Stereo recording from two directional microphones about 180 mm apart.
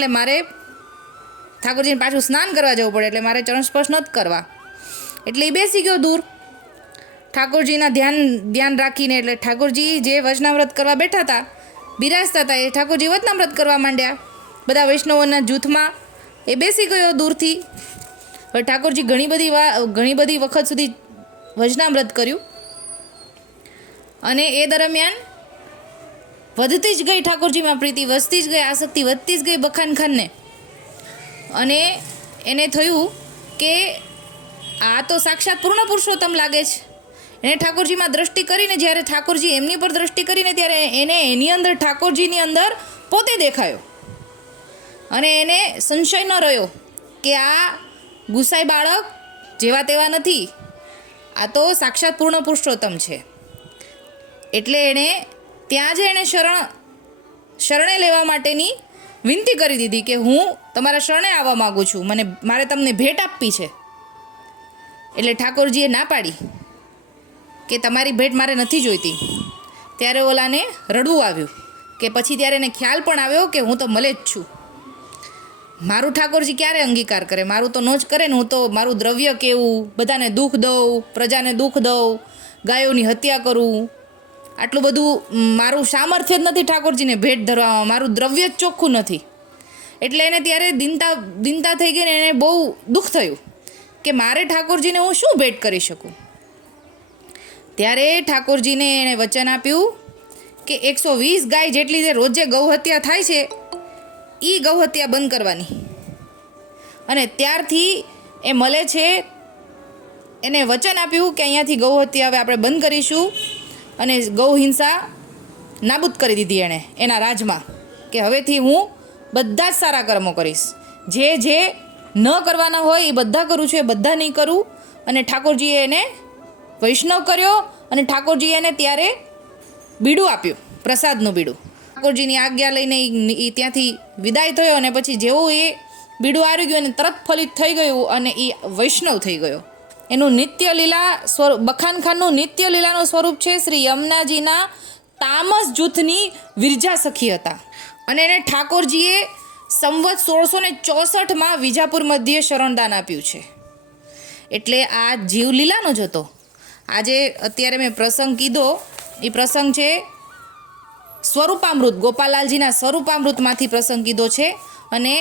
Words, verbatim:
એટલે મારે ઠાકોરજીને પાછું સ્નાન કરવા જવું પડે, એટલે મારે ચરણ સ્પર્શ નહોતા કરવા. એટલે એ બેસી ગયો દૂર ઠાકોરજીના ધ્યાન ધ્યાન રાખીને. એટલે ઠાકોરજી જે વચનામૃત કરવા બેઠા હતા, બિરાજતા હતા, એ ઠાકોરજી વચનામૃત કરવા માંડ્યા બધા વૈષ્ણવોના જૂથમાં. એ બેસી ગયો દૂરથી. હવે ઠાકોરજી ઘણી બધી વા ઘણી બધી વખત સુધી વચનામૃત કર્યું, અને એ દરમિયાન વધતી જ ગઈ ઠાકોરજીમાં પ્રીતિ, વધતી જ ગઈ આસક્તિ, વધતી જ ગઈ બખાન ખાનને. અને એને થયું કે આ તો સાક્ષાત પૂર્ણ પુરુષોત્તમ લાગે છે. એને ઠાકોરજીમાં દ્રષ્ટિ કરીને, જ્યારે ઠાકોરજી એમની પર દ્રષ્ટિ કરીને, ત્યારે એને એની અંદર ઠાકોરજીની અંદર પોતે દેખાયો. અને એને સંશય ન રહ્યો કે આ ગુસાઈ બાળક જેવા તેવા નથી, આ તો સાક્ષાત પૂર્ણ પુરુષોત્તમ છે. એટલે એણે ત્યાં જ એણે શરણ શરણે લેવા માટેની વિનંતી કરી દીધી કે હું તમારા શરણે આવવા માગું છું, મને મારે તમને ભેટ આપવી છે. એટલે ઠાકોરજીએ ના પાડી કે તમારી ભેટ મારે નથી જોઈતી. ત્યારે ઓલાને રડવું આવ્યું કે પછી ત્યારે એને ખ્યાલ પણ આવ્યો કે હું તો મલે જ છું, મારું ઠાકોરજી ક્યારે અંગીકાર કરે, મારું તો ન જ કરે ને. હું તો મારું દ્રવ્ય કેવું, બધાને દુઃખ દઉં, પ્રજાને દુઃખ દઉં, ગાયોની હત્યા કરું, આટલું બધું મારું સામર્થ્ય જ નથી ઠાકોરજીને ભેટ ધરવામાં, મારું દ્રવ્ય જ ચોખ્ખું નથી. એટલે એને ત્યારે દિનતા દિનતા થઈ ગઈ ને એને બહુ દુઃખ થયું કે મારે ઠાકોરજીને હું શું ભેટ કરી શકું. ત્યારે ઠાકોરજીને એણે વચન આપ્યું કે એકસો વીસ ગાય જેટલી જે રોજે ગૌ હત્યા થાય છે એ ગૌ હત્યા બંધ કરવાની. અને ત્યારથી એ મળે છે એને વચન આપ્યું કે અહીંયાથી ગૌ હત્યા હવે આપણે બંધ કરીશું. અને ગૌ હિંસા નાબૂદ કરી દીધી એણે એના રાજમાં કે હવેથી હું બધા જ સારા કર્મો કરીશ, જે જે ન કરવાના હોય એ બધા કરું છું, એ બધા નહીં કરું. અને ઠાકોરજીએ એને વૈષ્ણવ કર્યો, અને ઠાકોરજીએ એને ત્યારે બીડું આપ્યું, પ્રસાદનું બીડું. ઠાકોરજીની આજ્ઞા લઈને એ ત્યાંથી વિદાય થયો, અને પછી જેવું એ બીડું આવી ગયું અને તરત ફલિત થઈ ગયું, અને એ વૈષ્ણવ થઈ ગયો. એનું નિત્ય લીલા સ્વરૂપ, બખાન ખાનનું નિત્ય લીલાનું સ્વરૂપ છે શ્રી યમુનાજીના તામસ જૂથની વિરજા સખી હતા. અને એને ઠાકોરજીએ સંવત સોળસો ને ચોસઠમાં વિજાપુર મધ્યે શરણદાન આપ્યું છે. એટલે આ જીવલીલાનો જ હતો. આજે અત્યારે મેં પ્રસંગ કીધો એ પ્રસંગ છે સ્વરૂપામૃત, ગોપાલાલજીના સ્વરૂપામૃતમાંથી પ્રસંગ કીધો છે. અને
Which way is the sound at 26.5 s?
45° right (ahead or behind).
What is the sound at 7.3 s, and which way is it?
A woman's voice, 55° right (ahead or behind).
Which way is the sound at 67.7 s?
50° right (ahead or behind).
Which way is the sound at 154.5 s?
45° right (ahead or behind).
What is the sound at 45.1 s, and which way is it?
A woman's voice, 45° right (ahead or behind).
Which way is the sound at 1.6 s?
45° right (ahead or behind).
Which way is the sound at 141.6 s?
30° right (ahead or behind).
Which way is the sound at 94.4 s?
45° right (ahead or behind).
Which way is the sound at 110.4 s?
40° right (ahead or behind).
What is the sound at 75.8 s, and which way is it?
Speech, 50° right (ahead or behind).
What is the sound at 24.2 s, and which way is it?
A woman's voice, 50° right (ahead or behind).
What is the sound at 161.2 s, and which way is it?
A woman's voice, 40° right (ahead or behind).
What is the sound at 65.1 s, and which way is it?
Speech, 45° right (ahead or behind).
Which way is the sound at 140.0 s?
35° right (ahead or behind).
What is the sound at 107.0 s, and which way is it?
Speech, 40° right (ahead or behind).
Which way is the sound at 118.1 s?
40° right (ahead or behind).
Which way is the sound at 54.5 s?
45° right (ahead or behind).